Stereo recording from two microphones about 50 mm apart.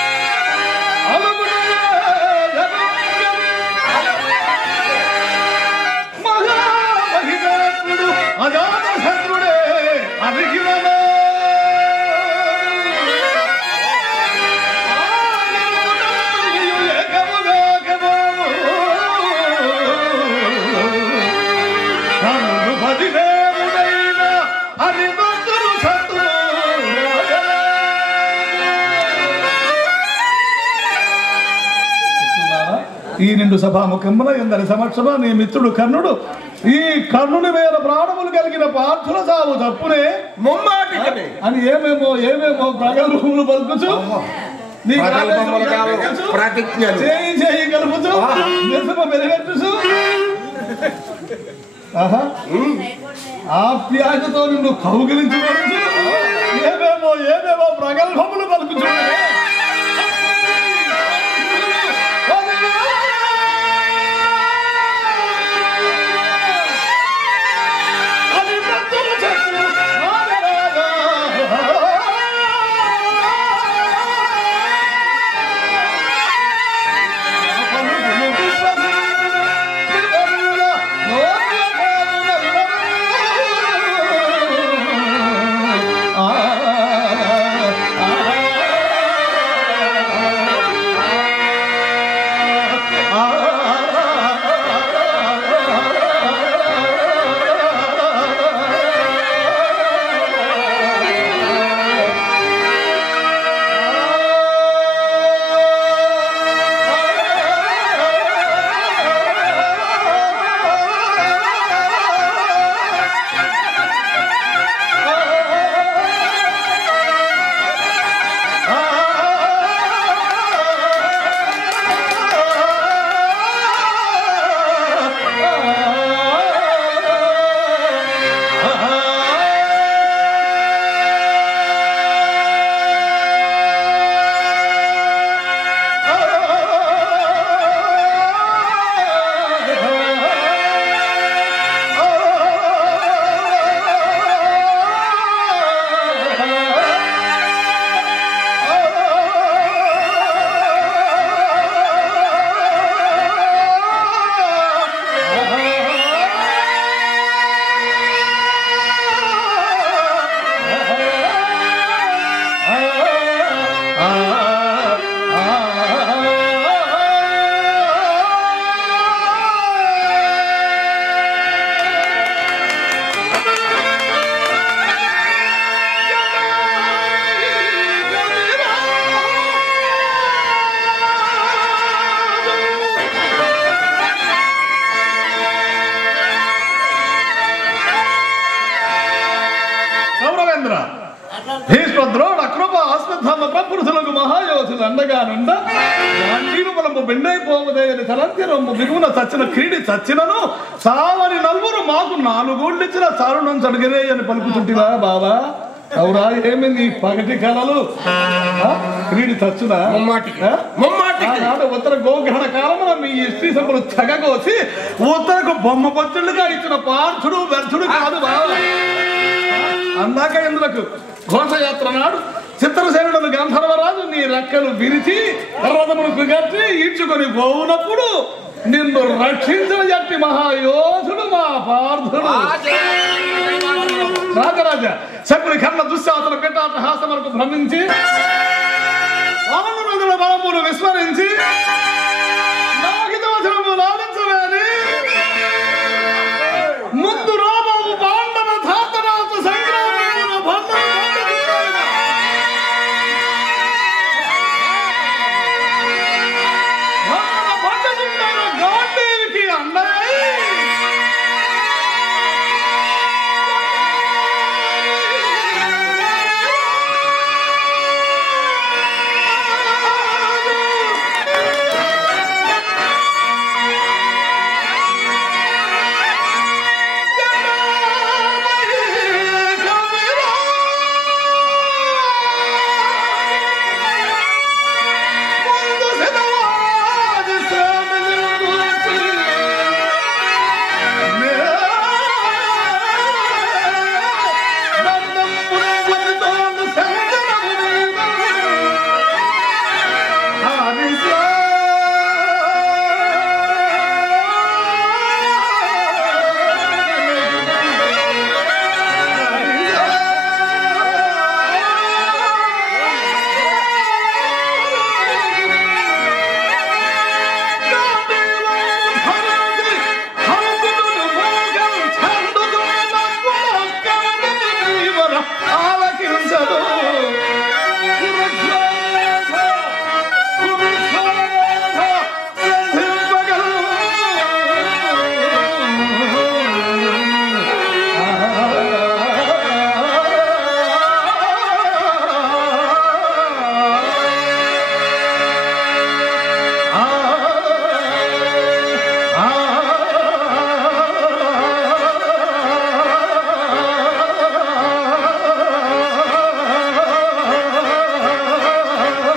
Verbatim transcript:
ఈ నిండు సభాముఖమున ఎందరి సమక్షమ నీ మిత్రుడు కర్ణుడు ఈ కర్ణుని వేల ప్రాణములు కలిగిన పార్థుల సావు తప్పునే ముమ్మాటి అని ఏమేమో ఏమేమో ప్రగల్భములు పలుకుచు చేయి చేయి కలుపుచు నిజమ వెలుగట్టుచు ఆహా ఆప్యాయతతో నిన్ను కౌగిలించుకోవచ్చు ఏమేమో ఏమేమో ప్రగల్భములు పలుకుచు భీష్మద్రోణ కృప అశ్వత్థామ ప్రకృతులకు మహాయోధులు అండగానుండ నీరుబలము బెండైపోవదేని తలంతి రొమ్ము దిగున చచ్చిన క్రీడి చచ్చినను సావని నలుగురు మాకు నాలుగోళ్ళిచ్చిన చారుణం చడిగిరే అని పలుకుతుంటివా బాబా అవురా ఏమి నీ పగటి కళలు క్రీడి చచ్చునా నాడు ఉత్తర గోగ్రహణ కాలమున మీ స్త్రీ సభలు తెగకోసి ఉత్తరకు బొమ్మ పత్రులుగా ఇచ్చిన పార్థుడు వ్యర్థుడు కాదు బాబా అందాక ఇందులకు ఘోషయాత్ర నాడు చిత్రసేనుడు గంధర్వరాజు నీ రెక్కలు విరిచి రథములకు గట్టి ఈడ్చుకొని పోవునప్పుడు నిన్ను రక్షించిన జట్టి మహాయోధుడు మా పార్థుడు రాజరాజ శకుని కర్ణ దుశ్శాసన పీఠాటహాసం వరకు భ్రమించి వామనుల బలమును విస్మరించి నాగితవచనము లాలించవేని ముందు రాబాబు పాండవ ధాతరాజ సంగ్రామమున బంధం గాంధీవికి అన్నయ్య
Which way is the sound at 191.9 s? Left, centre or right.
Centre.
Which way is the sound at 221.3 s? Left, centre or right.
Centre.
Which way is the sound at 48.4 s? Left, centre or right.
Centre.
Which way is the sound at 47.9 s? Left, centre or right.
Centre.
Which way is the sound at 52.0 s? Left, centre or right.
Centre.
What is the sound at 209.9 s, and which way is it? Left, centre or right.
A man's voice, centre.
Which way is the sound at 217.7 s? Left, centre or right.
Centre.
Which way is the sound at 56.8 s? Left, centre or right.
Centre.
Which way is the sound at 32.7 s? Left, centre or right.
Centre.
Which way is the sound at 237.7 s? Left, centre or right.
Centre.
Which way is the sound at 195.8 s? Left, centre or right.
Centre.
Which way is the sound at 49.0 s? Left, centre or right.
Centre.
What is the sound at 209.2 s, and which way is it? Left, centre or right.
A man's voice, centre.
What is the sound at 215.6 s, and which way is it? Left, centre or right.
A man's voice, centre.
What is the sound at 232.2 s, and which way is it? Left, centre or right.
Music, centre.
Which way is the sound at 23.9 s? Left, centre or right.
Centre.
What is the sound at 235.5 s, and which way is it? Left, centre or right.
A man's voice, centre.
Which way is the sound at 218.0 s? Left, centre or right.
Centre.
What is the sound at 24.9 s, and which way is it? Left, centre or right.
Music, centre.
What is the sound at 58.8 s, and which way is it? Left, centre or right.
Music, centre.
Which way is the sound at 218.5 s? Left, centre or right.
Centre.